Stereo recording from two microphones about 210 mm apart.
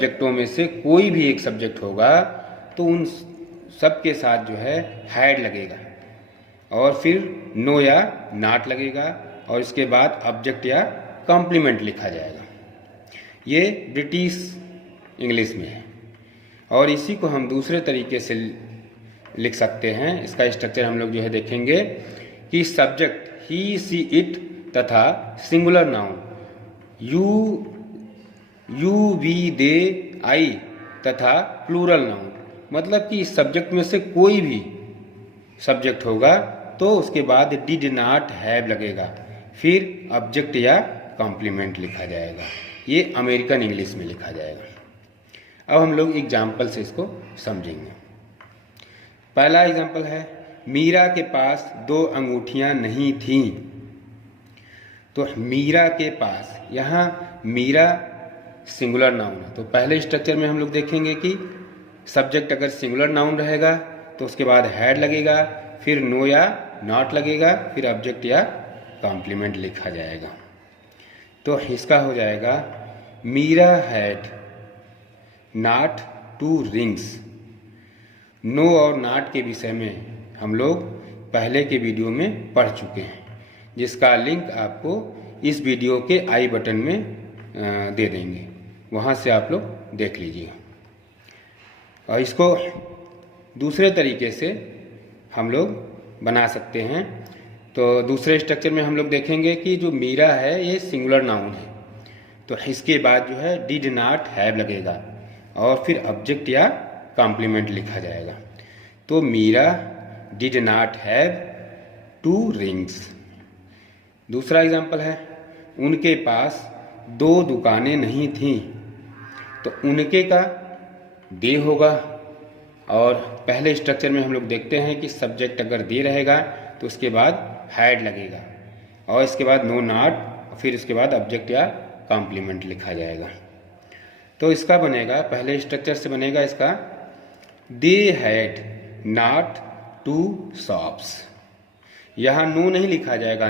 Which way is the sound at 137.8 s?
30° left (ahead or behind).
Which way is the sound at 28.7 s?
30° left (ahead or behind).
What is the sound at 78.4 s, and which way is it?
A man's voice, 30° left (ahead or behind).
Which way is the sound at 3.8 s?
30° left (ahead or behind).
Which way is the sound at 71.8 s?
30° left (ahead or behind).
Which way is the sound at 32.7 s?
25° left (ahead or behind).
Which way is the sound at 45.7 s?
30° left (ahead or behind).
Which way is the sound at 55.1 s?
30° left (ahead or behind).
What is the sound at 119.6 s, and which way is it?
A man's voice, 30° left (ahead or behind).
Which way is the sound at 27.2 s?
30° left (ahead or behind).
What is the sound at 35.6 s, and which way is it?
A man's voice, 30° left (ahead or behind).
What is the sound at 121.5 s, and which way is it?
A man's voice, 25° left (ahead or behind).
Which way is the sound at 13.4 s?
30° left (ahead or behind).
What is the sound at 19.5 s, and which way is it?
A man's voice, 35° left (ahead or behind).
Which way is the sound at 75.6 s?
30° left (ahead or behind).